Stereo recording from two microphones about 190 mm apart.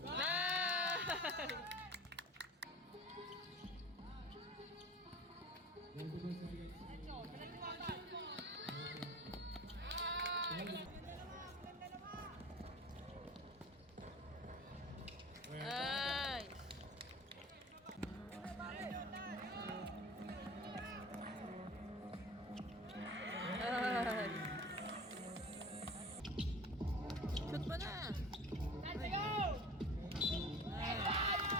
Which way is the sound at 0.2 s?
10° right (ahead or behind).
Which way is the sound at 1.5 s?
65° right (ahead or behind).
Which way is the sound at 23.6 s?
5° right (ahead or behind).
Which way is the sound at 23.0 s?
75° right (ahead or behind).